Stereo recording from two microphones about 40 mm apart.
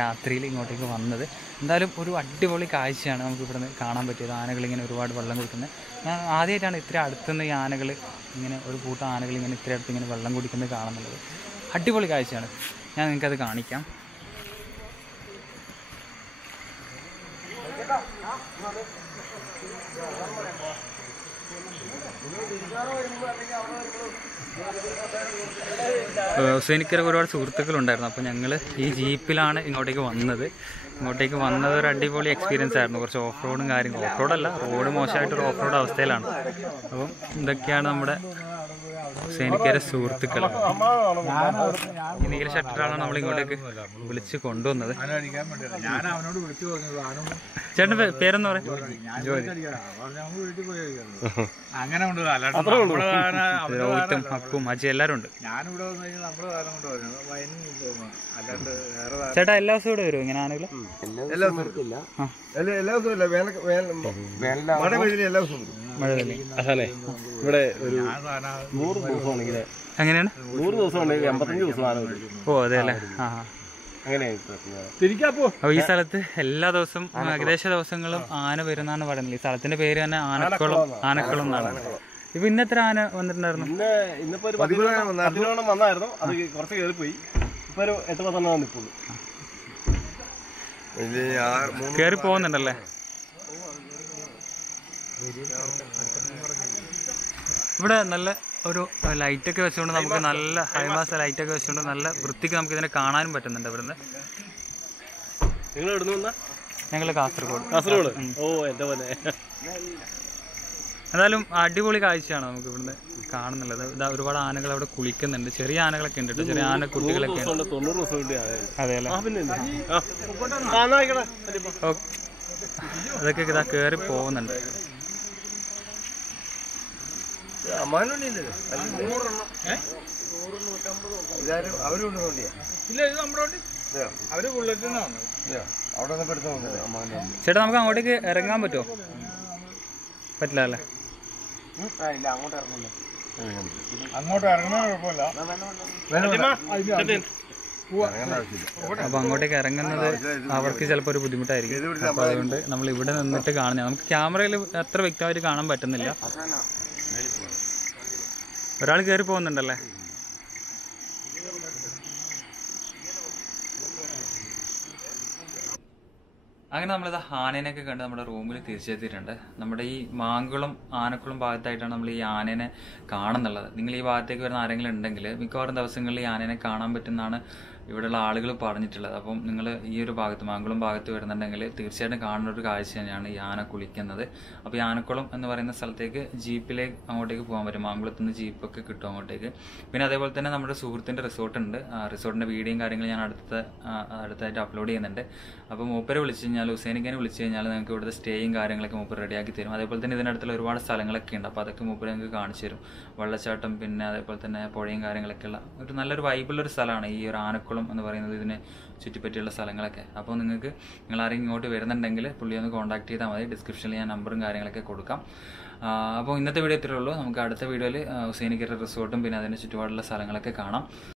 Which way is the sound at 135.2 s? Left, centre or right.
Left.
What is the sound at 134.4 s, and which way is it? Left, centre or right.
Speech, centre.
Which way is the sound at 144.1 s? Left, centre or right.
Centre.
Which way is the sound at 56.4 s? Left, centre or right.
Left.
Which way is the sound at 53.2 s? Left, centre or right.
Right.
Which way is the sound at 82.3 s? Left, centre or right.
Right.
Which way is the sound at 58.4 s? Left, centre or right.
Left.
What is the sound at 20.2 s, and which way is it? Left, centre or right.
Vehicle, left.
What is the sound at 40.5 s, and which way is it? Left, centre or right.
Speech, left.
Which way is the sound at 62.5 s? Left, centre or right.
Centre.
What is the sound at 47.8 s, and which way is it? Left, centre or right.
A man's voice, right.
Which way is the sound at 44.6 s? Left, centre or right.
Right.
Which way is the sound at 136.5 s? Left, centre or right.
Left.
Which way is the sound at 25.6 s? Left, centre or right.
Centre.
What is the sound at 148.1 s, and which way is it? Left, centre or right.
Speech, left.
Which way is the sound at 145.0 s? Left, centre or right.
Left.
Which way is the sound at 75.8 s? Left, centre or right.
Right.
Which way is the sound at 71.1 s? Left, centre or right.
Left.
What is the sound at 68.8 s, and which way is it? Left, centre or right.
Speech, centre.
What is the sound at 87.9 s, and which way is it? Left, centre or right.
Speech, left.